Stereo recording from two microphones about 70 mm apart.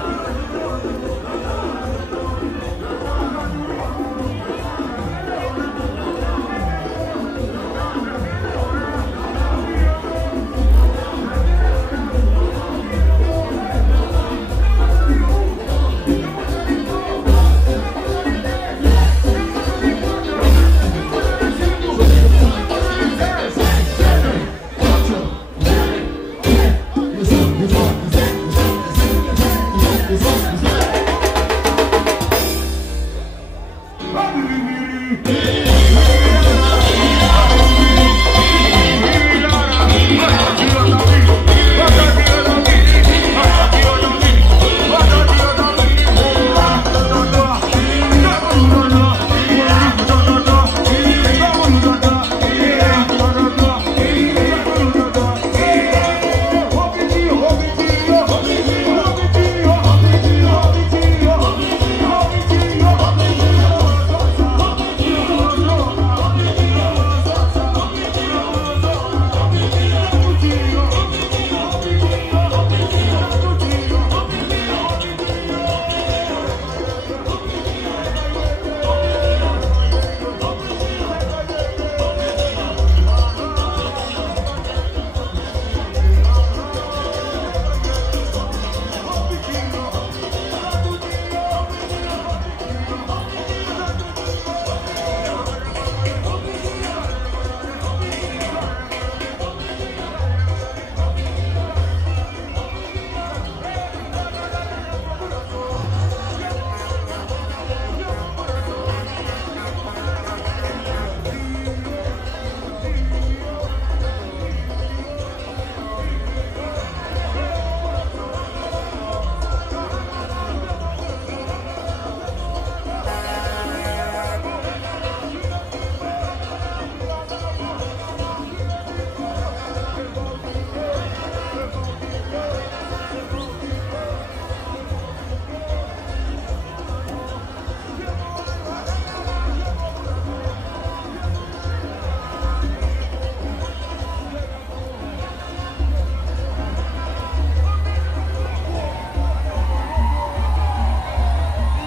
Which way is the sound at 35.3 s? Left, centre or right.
Centre.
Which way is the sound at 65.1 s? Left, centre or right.
Right.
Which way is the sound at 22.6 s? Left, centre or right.
Centre.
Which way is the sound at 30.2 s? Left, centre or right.
Right.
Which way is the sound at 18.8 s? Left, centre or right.
Left.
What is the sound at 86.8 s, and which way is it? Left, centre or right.
Music, right.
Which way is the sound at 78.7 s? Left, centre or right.
Right.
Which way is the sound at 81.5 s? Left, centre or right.
Right.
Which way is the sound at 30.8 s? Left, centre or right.
Centre.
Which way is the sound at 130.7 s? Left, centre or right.
Right.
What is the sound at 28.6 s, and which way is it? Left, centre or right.
Music, centre.